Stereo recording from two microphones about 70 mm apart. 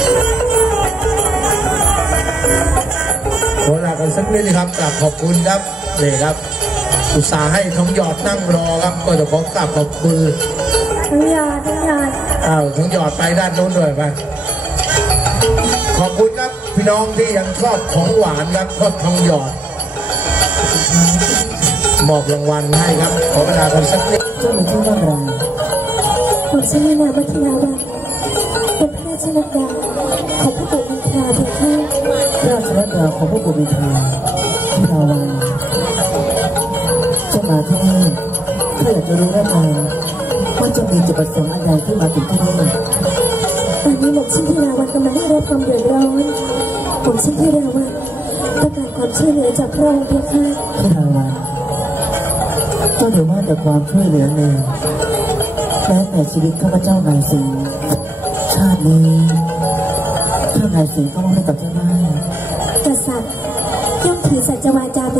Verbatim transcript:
ขอลากันสักนิดนะครับกราบขอบคุณครับนี่ครับอุตส่าห์ให้ทองหยอดนั่งรอครับก็จะขอกราบขอบคุณทองหยอดทองหยอดอ้าวทองหยอดไปด้านโน้นด้วยไปขอบคุณครับพี่น้องที่ยังชอบของหวานครับชอบทองหยอดมอบรางวัลให้ครับขอเวลากันสักนิดเจ้าหน้าที่รางวัลผมชื่อนามวัฒนาวัฒน์เป็นพระราชนักดาของพระปู่มิตราเป็นข้าพระราชนักดาของพระปู่มิตราที่ราวันจะมาที่นี่ถ้าอยากจะรู้แน่นอนว่าจะมีจุดประสงค์อะไรที่มาถึงที่นี่ตอนนี้หม่อมชิดที่ราวันกำลังได้รับความเดือดร้อนหม่อมชิดที่ราวันต้องการความช่วยเหลือจากพระองค์เพียงค่ะที่ราวันก็เดี๋ยวว่าแต่ความช่วยเหลือเองแม้แต่ชีวิตข้าพเจ้านายสิงห์ชาตินี้ข้านายสิงห์ก็ไม่ตัดใจได้กษัตริย์ย่อมถือสัจวาจา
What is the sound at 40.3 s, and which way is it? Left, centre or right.
Speech, right.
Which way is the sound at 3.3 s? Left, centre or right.
Centre.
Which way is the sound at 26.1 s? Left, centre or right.
Right.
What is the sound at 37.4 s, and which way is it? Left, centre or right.
Music, right.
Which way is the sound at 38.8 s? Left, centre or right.
Right.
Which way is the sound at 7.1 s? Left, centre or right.
Centre.